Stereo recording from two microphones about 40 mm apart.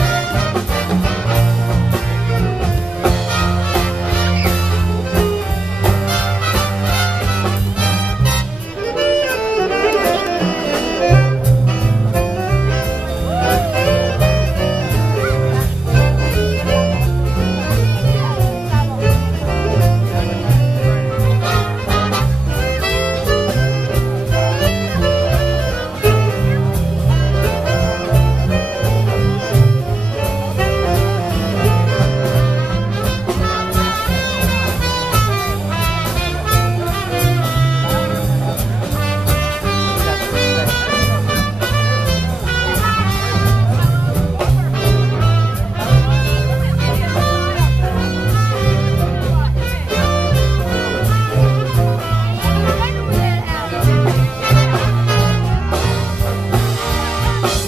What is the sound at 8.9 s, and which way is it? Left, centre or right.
Music, left.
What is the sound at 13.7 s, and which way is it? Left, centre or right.
Music, left.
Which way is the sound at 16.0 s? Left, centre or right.
Left.